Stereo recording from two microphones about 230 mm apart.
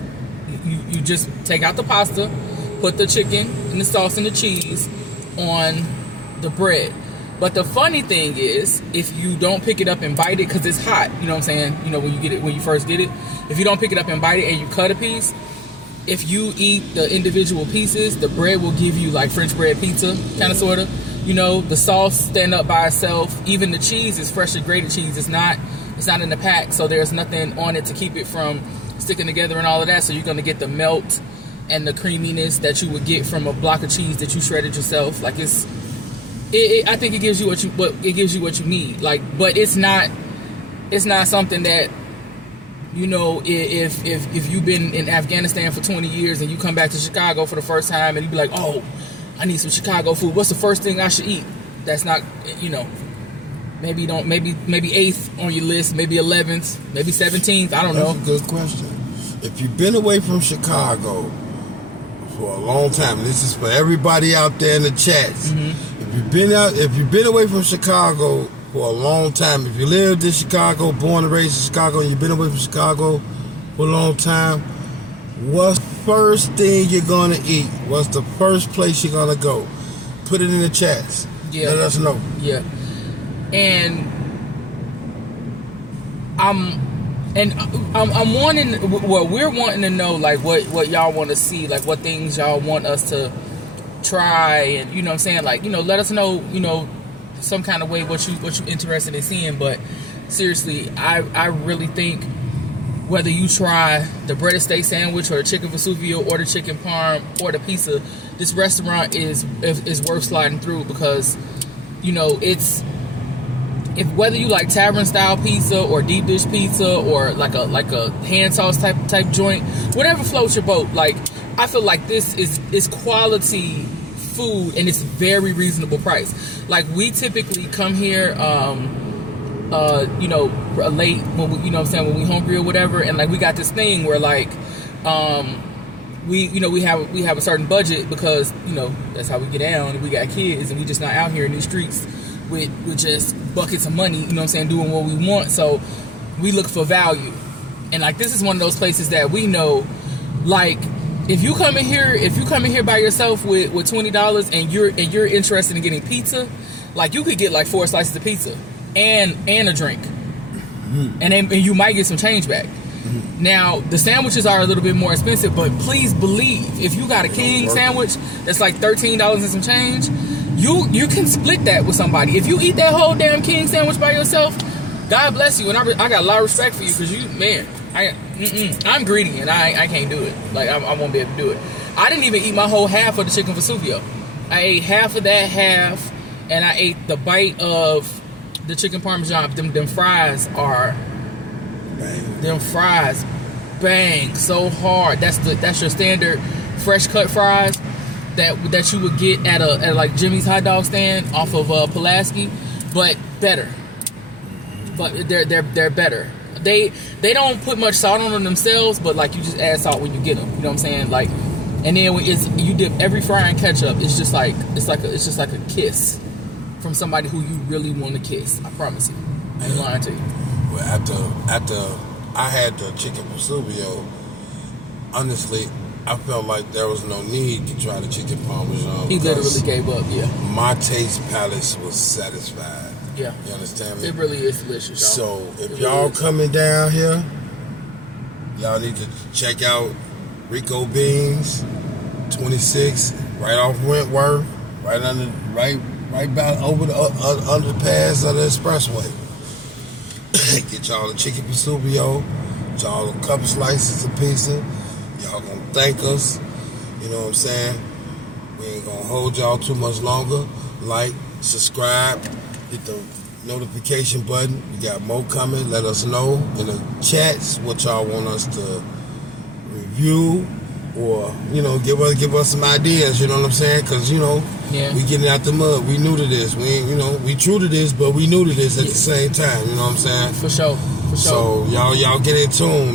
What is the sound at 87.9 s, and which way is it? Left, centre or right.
A man's voice, centre.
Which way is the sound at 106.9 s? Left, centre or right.
Centre.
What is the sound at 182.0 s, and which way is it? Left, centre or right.
Music, centre.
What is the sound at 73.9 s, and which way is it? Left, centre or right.
Speech, right.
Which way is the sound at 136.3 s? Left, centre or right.
Centre.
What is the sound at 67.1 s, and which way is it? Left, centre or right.
Speech, right.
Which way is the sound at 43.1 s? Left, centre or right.
Centre.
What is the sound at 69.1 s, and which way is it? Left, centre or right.
Speech, right.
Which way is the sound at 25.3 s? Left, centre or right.
Centre.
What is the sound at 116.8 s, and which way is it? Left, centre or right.
Speech, centre.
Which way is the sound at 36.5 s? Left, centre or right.
Centre.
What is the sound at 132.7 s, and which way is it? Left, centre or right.
A man's voice, centre.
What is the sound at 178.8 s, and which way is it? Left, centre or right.
Music, centre.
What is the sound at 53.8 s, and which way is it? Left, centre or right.
Speech, centre.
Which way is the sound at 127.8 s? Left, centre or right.
Centre.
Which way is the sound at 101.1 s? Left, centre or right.
Centre.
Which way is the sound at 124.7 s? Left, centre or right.
Centre.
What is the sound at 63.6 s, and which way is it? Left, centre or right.
Speech, right.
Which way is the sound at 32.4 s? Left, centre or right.
Centre.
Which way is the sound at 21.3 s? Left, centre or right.
Centre.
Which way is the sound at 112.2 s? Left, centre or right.
Centre.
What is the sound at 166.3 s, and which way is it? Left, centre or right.
Music, centre.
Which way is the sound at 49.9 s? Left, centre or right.
Centre.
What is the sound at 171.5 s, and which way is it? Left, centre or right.
Music, centre.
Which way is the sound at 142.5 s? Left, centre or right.
Centre.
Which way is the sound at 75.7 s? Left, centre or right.
Right.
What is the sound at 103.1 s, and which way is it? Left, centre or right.
Speech, centre.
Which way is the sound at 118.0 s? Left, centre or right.
Centre.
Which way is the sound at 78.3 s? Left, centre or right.
Right.